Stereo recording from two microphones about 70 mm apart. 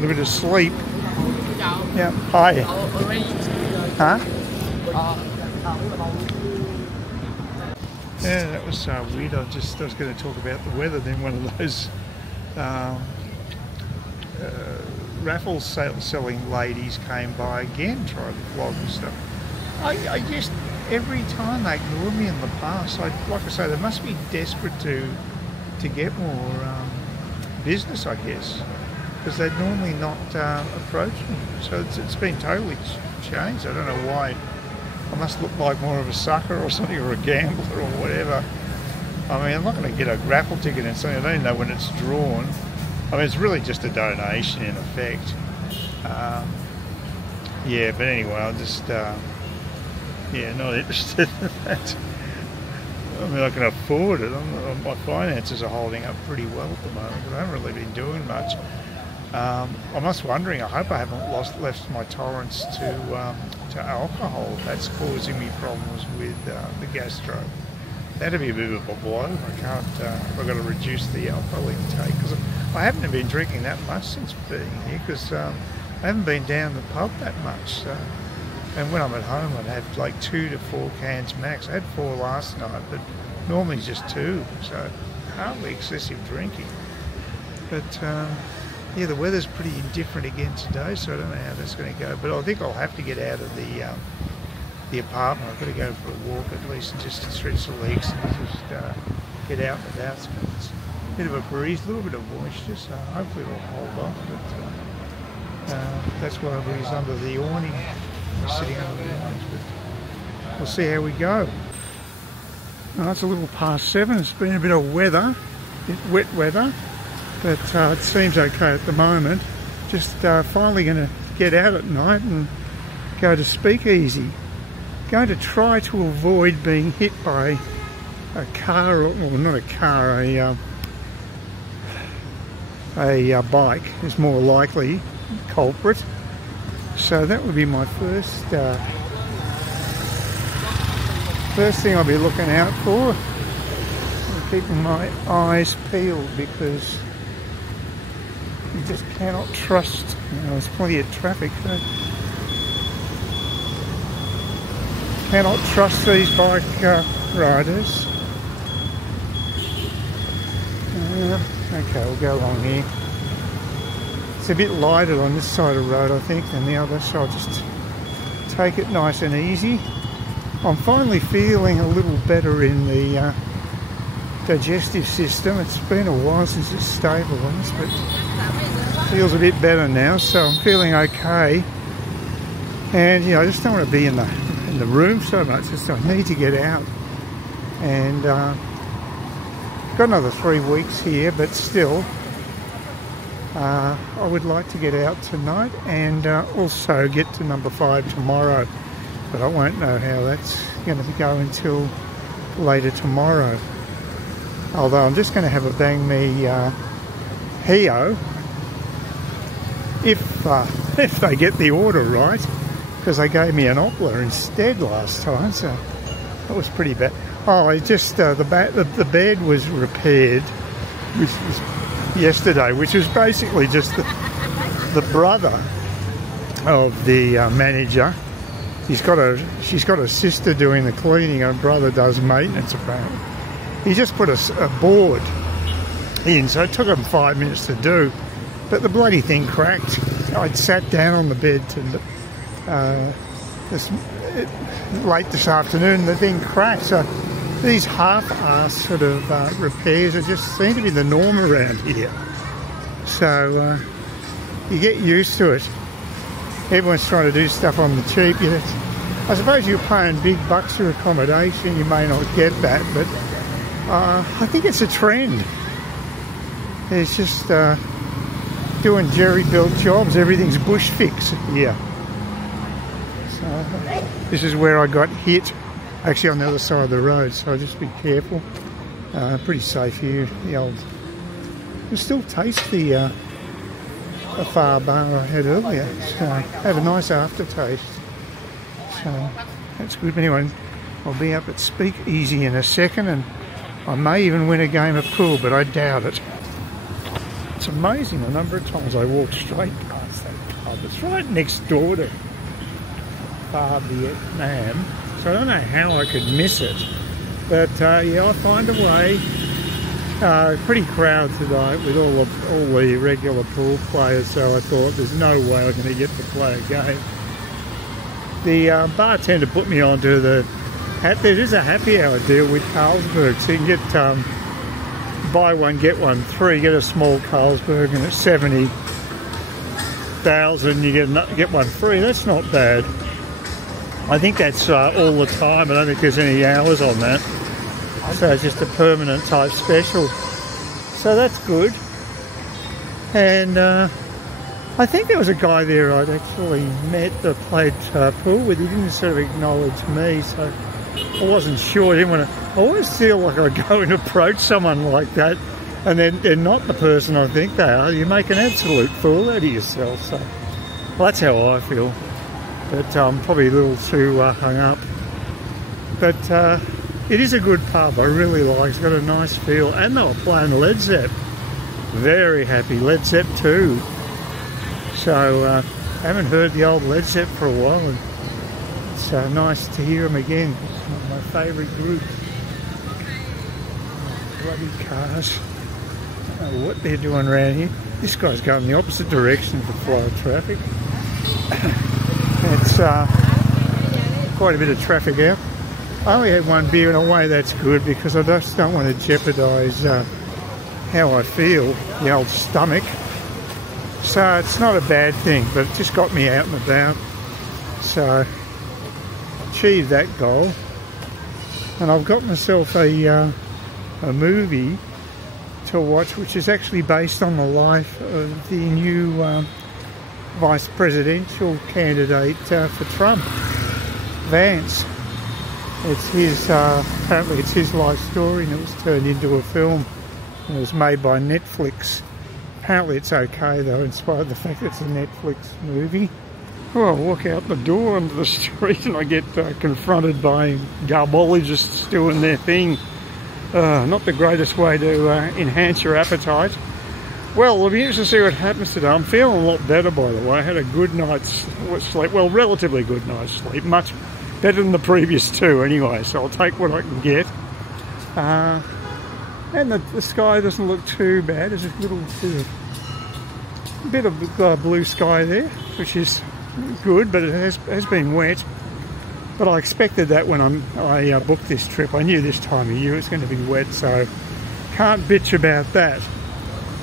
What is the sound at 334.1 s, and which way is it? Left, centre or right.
Speech, right.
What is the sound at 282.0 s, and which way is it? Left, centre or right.
Speech, right.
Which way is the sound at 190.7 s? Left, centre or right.
Right.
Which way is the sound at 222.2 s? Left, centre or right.
Right.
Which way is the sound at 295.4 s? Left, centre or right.
Right.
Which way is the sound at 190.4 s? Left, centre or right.
Right.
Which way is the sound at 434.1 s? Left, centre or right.
Right.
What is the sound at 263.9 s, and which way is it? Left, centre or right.
Speech, right.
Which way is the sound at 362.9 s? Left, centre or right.
Right.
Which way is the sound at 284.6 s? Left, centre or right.
Right.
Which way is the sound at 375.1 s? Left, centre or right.
Right.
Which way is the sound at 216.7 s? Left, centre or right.
Right.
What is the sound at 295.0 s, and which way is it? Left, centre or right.
Speech, right.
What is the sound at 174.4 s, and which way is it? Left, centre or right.
Speech, right.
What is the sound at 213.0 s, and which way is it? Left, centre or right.
Speech, right.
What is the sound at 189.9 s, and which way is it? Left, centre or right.
Speech, right.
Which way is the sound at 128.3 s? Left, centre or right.
Right.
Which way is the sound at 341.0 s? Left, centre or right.
Right.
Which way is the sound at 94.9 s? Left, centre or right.
Centre.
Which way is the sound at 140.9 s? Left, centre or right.
Centre.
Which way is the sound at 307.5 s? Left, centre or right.
Right.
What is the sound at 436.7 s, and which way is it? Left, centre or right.
Speech, centre.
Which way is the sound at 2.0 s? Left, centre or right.
Centre.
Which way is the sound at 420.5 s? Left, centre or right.
Right.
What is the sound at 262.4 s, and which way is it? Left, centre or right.
Speech, right.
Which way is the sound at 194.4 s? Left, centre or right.
Right.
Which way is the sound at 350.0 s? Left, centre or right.
Right.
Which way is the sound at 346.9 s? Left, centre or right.
Right.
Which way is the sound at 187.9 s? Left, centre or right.
Right.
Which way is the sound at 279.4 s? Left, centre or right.
Right.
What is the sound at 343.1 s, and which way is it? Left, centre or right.
Speech, right.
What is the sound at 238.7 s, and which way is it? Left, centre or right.
Speech, right.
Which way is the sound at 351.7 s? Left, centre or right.
Right.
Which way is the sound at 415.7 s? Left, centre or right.
Right.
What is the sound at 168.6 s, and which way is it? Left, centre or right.
Speech, right.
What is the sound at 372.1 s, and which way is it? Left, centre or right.
Speech, right.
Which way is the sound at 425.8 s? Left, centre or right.
Right.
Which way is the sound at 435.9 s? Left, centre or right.
Right.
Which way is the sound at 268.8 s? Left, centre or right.
Right.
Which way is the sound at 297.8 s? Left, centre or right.
Right.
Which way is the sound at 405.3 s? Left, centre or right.
Right.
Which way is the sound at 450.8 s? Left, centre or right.
Right.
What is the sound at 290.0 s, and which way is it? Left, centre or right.
Speech, right.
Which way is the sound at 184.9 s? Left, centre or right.
Right.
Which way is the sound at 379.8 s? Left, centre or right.
Right.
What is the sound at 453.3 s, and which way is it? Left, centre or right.
Speech, right.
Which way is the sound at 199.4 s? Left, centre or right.
Right.